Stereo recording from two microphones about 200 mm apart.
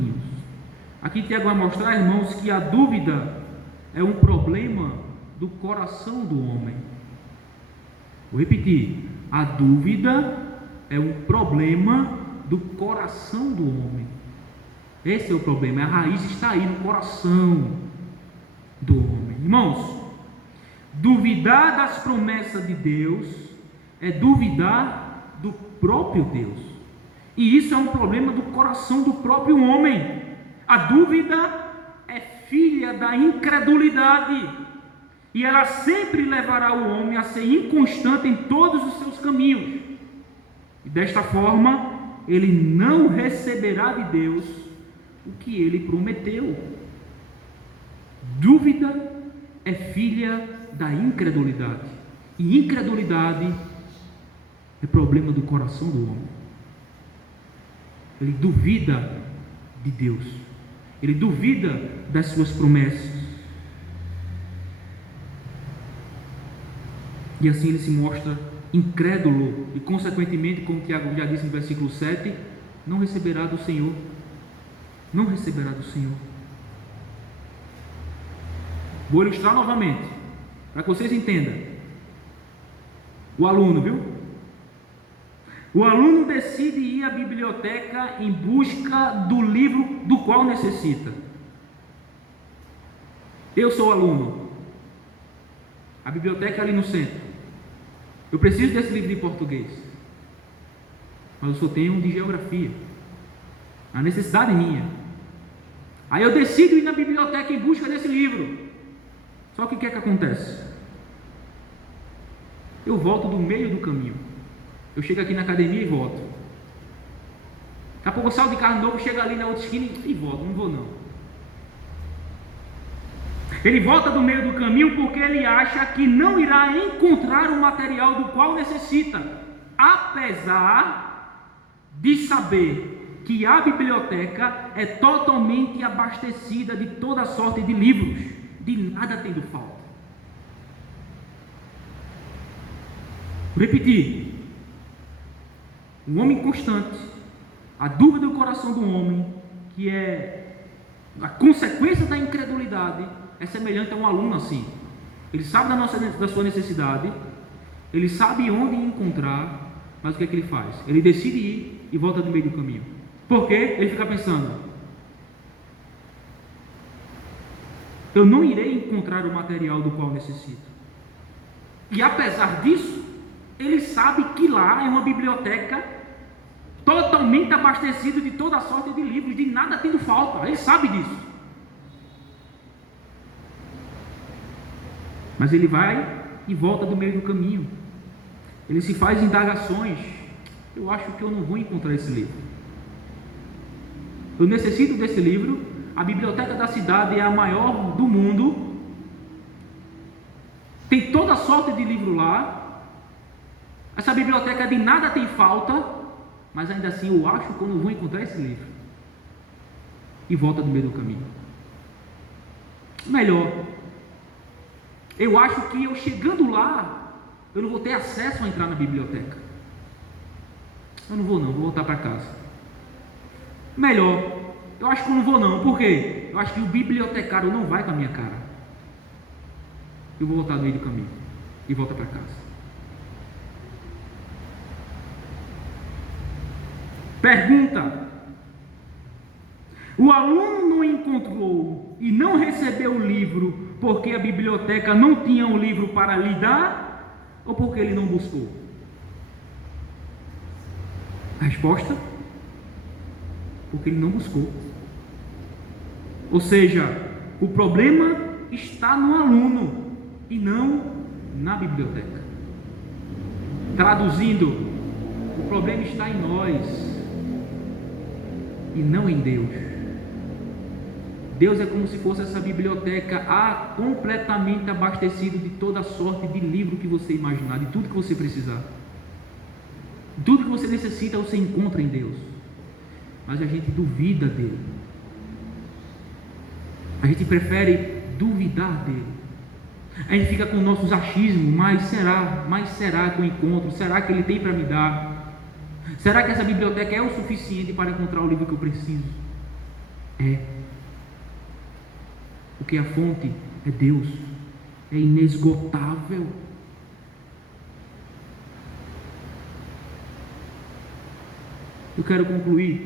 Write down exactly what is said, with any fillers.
Aqui Tiago vai mostrar, irmãos, que a dúvida é um problema do coração do homem. Vou repetir, a dúvida é um problema do coração do homem. Esse é o problema, a raiz está aí no coração do homem. Irmãos, duvidar das promessas de Deus é duvidar do próprio Deus. E isso é um problema do coração do próprio homem. A dúvida é filha da incredulidade, e ela sempre levará o homem a ser inconstante em todos os seus caminhos. E desta forma, ele não receberá de Deus o que ele prometeu. Dúvida é filha da incredulidade, e incredulidade é problema do coração do homem. Ele duvida de Deus, ele duvida das suas promessas, e assim ele se mostra incrédulo, e consequentemente, como Tiago já disse no versículo sete, não receberá do Senhor, não receberá do Senhor. Vou ilustrar novamente, para que vocês entendam. O aluno, viu? O aluno decide ir à biblioteca em busca do livro do qual necessita. Eu sou aluno. A biblioteca é ali no centro. Eu preciso desse livro de português, mas eu só tenho um de geografia. A necessidade é minha. Aí eu decido ir na biblioteca em busca desse livro. Só que o que é que acontece? Eu volto do meio do caminho. Eu chego aqui na academia e volto. Daqui a pouco eu saio de carro novo, chego ali na outra esquina e volto. Não vou não. Ele volta do meio do caminho porque ele acha que não irá encontrar o material do qual necessita, apesar de saber que a biblioteca é totalmente abastecida de toda sorte de livros, de nada tendo falta. Vou repetir. Um homem constante, a dúvida do coração do homem, que é a consequência da incredulidade, é semelhante a um aluno assim. Ele sabe da, nossa, da sua necessidade, ele sabe onde encontrar, mas o que é que ele faz? Ele decide ir e volta do meio do caminho. Por quê? Ele fica pensando, Eu não irei encontrar o material do qual necessito. E apesar disso, ele sabe que lá é uma biblioteca totalmente abastecida de toda sorte de livros, de nada tendo falta. Ele sabe disso. Mas ele vai e volta do meio do caminho. Ele se faz indagações. Eu acho que eu não vou encontrar esse livro. Eu necessito desse livro. A biblioteca da cidade é a maior do mundo. Tem toda sorte de livro lá. Essa biblioteca de nada tem falta. Mas ainda assim eu acho que eu não vou encontrar esse livro. E volta do meio do caminho. Melhor, eu acho que eu chegando lá, eu não vou ter acesso a entrar na biblioteca. Eu não vou não, vou voltar para casa. Melhor, eu acho que eu não vou não. Por quê? Eu acho que o bibliotecário não vai com a minha cara. Eu vou voltar no meio do caminho e volta para casa. Pergunta: o aluno não encontrou e não recebeu o livro porque a biblioteca não tinha um livro para lhe dar, ou porque ele não buscou? A resposta: porque ele não buscou. Ou seja, o problema está no aluno e não na biblioteca. Traduzindo, o problema está em nós e não em Deus. Deus é como se fosse essa biblioteca ah, completamente abastecida de toda sorte de livro que você imaginar, de tudo que você precisar. Tudo que você necessita você encontra em Deus. Mas a gente duvida dele. A gente prefere duvidar dele. A gente fica com nossos achismos. Mas será? Mas será que eu encontro? Será que ele tem para me dar? Será que essa biblioteca é o suficiente para encontrar o livro que eu preciso? É. Porque a fonte é Deus. É inesgotável. Eu quero concluir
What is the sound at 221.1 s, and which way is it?
A man's voice, 50° right (ahead or behind).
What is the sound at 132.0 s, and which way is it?
A man's voice, 50° right (ahead or behind).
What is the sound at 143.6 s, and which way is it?
A man's voice, 55° right (ahead or behind).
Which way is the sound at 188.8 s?
55° right (ahead or behind).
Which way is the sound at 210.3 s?
50° right (ahead or behind).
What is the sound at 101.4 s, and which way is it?
A man's voice, 50° right (ahead or behind).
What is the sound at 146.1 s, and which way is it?
A man's voice, 55° right (ahead or behind).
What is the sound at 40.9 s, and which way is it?
A man's voice, 50° right (ahead or behind).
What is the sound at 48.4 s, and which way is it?
A woman's voice, 50° right (ahead or behind).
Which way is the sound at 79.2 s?
50° right (ahead or behind).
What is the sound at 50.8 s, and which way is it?
A woman's voice, 50° right (ahead or behind).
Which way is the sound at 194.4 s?
55° right (ahead or behind).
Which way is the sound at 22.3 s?
50° right (ahead or behind).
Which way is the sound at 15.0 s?
55° right (ahead or behind).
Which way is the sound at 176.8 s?
55° right (ahead or behind).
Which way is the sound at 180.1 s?
50° right (ahead or behind).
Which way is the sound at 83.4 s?
50° right (ahead or behind).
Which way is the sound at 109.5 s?
50° right (ahead or behind).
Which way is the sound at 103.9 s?
55° right (ahead or behind).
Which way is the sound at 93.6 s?
50° right (ahead or behind).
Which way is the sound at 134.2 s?
50° right (ahead or behind).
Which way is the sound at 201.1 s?
50° right (ahead or behind).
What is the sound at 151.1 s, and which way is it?
A man's voice, 50° right (ahead or behind).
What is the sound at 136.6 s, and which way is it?
A man's voice, 55° right (ahead or behind).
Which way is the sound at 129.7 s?
55° right (ahead or behind).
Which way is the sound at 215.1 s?
55° right (ahead or behind).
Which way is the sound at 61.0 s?
55° right (ahead or behind).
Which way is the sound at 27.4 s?
50° right (ahead or behind).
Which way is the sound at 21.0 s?
50° right (ahead or behind).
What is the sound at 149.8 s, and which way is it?
A man's voice, 55° right (ahead or behind).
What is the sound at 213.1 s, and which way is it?
Speech, 55° right (ahead or behind).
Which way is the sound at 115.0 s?
50° right (ahead or behind).